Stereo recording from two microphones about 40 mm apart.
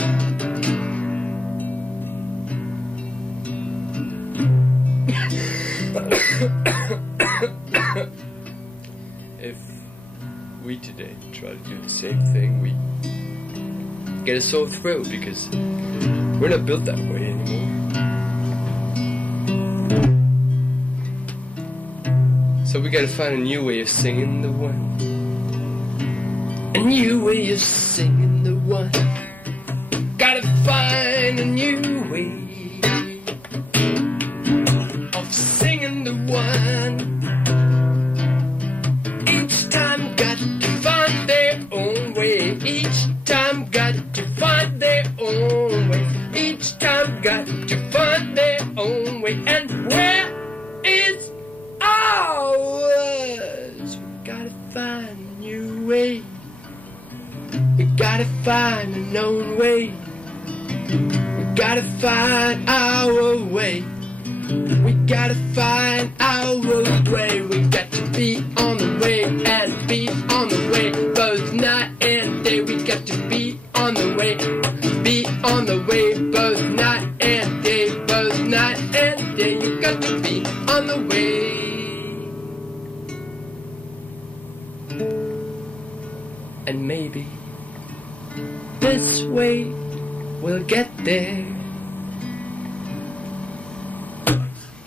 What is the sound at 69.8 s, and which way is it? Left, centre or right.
Music, left.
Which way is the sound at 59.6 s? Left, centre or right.
Left.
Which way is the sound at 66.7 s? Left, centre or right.
Left.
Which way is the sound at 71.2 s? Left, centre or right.
Left.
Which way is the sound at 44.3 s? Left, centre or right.
Left.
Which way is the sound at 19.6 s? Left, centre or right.
Left.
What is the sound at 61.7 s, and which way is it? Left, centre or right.
Music, left.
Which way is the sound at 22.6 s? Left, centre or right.
Left.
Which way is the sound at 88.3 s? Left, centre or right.
Left.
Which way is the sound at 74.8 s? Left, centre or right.
Left.